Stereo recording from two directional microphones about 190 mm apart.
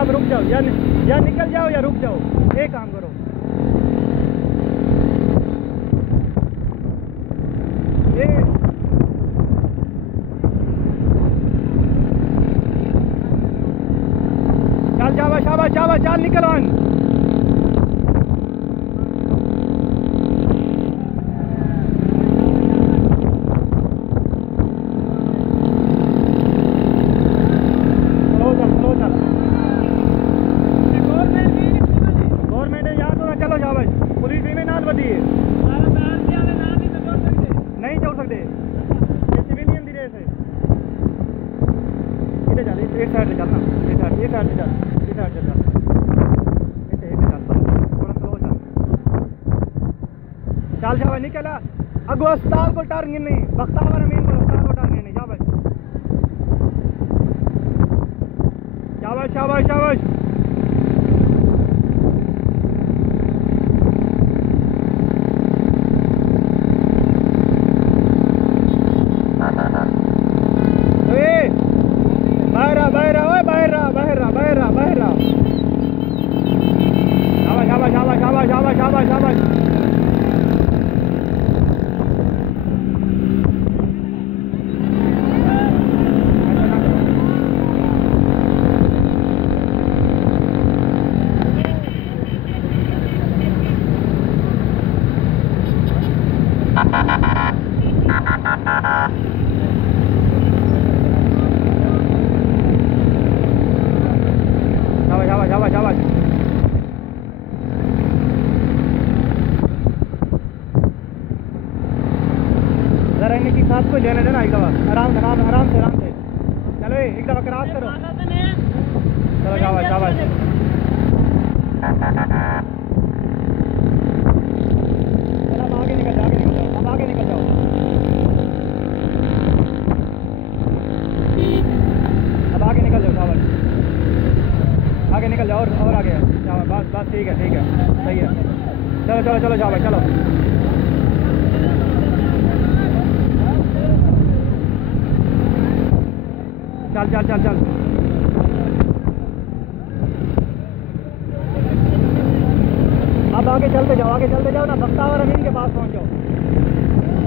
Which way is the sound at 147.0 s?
10° left (ahead or behind).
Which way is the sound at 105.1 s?
5° left (ahead or behind).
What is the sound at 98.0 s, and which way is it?
Car alarm, 20° right (ahead or behind).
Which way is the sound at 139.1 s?
10° left (ahead or behind).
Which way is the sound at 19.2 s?
20° right (ahead or behind).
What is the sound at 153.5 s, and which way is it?
Speech, 5° right (ahead or behind).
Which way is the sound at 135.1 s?
5° left (ahead or behind).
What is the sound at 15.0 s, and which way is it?
Vehicle, 5° left (ahead or behind).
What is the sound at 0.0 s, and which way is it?
Speech, 20° left (ahead or behind).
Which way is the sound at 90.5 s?
20° right (ahead or behind).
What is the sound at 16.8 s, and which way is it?
Vehicle, 25° right (ahead or behind).